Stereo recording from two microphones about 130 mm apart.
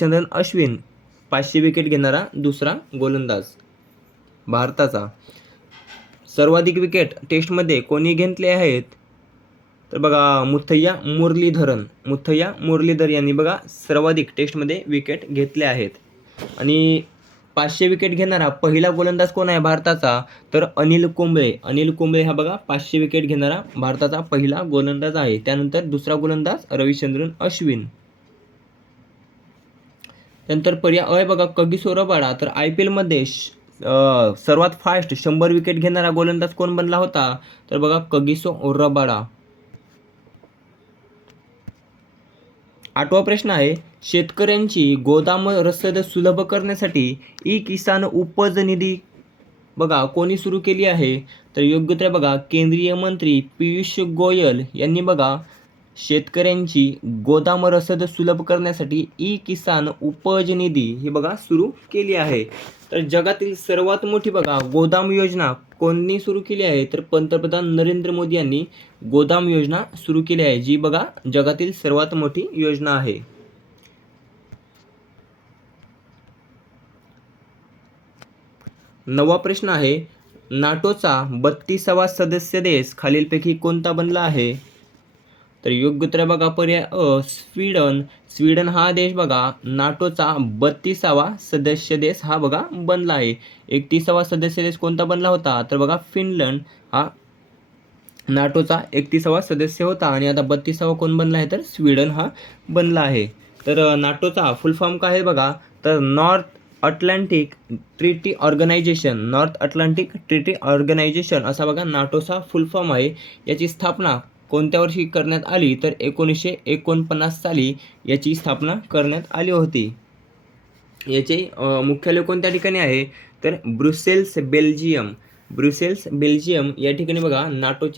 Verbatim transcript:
रविचंद्रन अश्विन पाचशे विकेट घेणारा दुसरा गोलंदाज. भारताचा सर्वाधिक विकेट टेस्टमध्ये कोणी घेतले आहेत तर बघा मुथय्या मुरलीधरन मुथय्या मुरलीधर यांनी बघा सर्वाधिक टेस्टमध्ये विकेट घेतले आहेत. आणि पाचशे विकेट घेणारा पहिला गोलंदाज कोण आहे भारताचा तर अनिल कुंबळे. अनिल कुंबळे हा बघा पाचशे विकेट घेणारा भारताचा पहिला गोलंदाज आहे. त्यानंतर दुसरा गोलंदाज रविचंद्रन अश्विन. नंतर पर्याय अ बघा कगिसो रबाडा. तर आय पी एलमध्ये सर्वात फास्ट शंभर विकेट घेणारा गोलंदाज कोण बनला होता तर बघा कगिसो रबाडा. आठवा प्रश्न आहे शेतकऱ्यांची गोदाम रसद सुलभ करण्यासाठी ई किसान उपज निधी बघा कोणी सुरू केली आहे तर योग्य उत्तर बघा केंद्रीय मंत्री पियुष गोयल यांनी बघा शेतकऱ्यांची गोदाम रसद सुलभ करण्यासाठी ई किसान उपज निधी ही बघा सुरू केली आहे. तर जगातील सर्वात मोठी बघा गोदाम योजना कोणी सुरू केली आहे तर पंतप्रधान नरेंद्र मोदी यांनी गोदाम योजना सुरू केली आहे, जी बघा जगातील सर्वात मोठी योजना आहे. नववा प्रश्न आहे नाटोचा बत्तीसावा सदस्य देश खालीलपैकी कोणता बनला आहे तर योग्य उत्तर बघा पर्याय अ स्वीडन. स्वीडन हा देश बघा नाटोचा बत्तीसावा सदस्य देश हा बघा बनला आहे. एकतीसावा सदस्य देश कोणता बनला होता तर बघा फिनलंड हा नाटोचा एकतीसावा सदस्य होता आणि आता बत्तीसावा कोण बनला आहे तर स्वीडन हा बनला आहे. तर नाटोचा फुल फॉर्म काय आहे बघा तर north Atlantic treaty organisation. North Atlantic treaty organisation असा बघा नाटोचा फुल फॉर्म आहे. याची स्थापना कोणत्या वर्षी करण्यात आली तर एकोणीसशे एकोणपन्नास साली याची स्थापना करण्यात आली होती. याचे मुख्यालय कोणत्या ठिकाणी आहे तर ब्रुसेल्स बेल्जियम. ब्रुसेल्स बेल्जियम या ठिकाणी बघा नाटोचे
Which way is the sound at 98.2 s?
35° right (ahead or behind).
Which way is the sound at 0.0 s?
20° right (ahead or behind).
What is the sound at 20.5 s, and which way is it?
Speech, 15° right (ahead or behind).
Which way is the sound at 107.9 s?
25° right (ahead or behind).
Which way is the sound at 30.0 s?
40° right (ahead or behind).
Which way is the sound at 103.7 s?
50° right (ahead or behind).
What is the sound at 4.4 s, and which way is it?
Speech, 25° right (ahead or behind).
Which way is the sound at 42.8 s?
25° right (ahead or behind).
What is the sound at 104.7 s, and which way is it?
Speech, 35° right (ahead or behind).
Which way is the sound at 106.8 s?
15° right (ahead or behind).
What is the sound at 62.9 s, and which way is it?
Speech, 45° right (ahead or behind).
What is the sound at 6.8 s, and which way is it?
Speech, 10° right (ahead or behind).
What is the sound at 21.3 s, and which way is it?
Speech, 40° right (ahead or behind).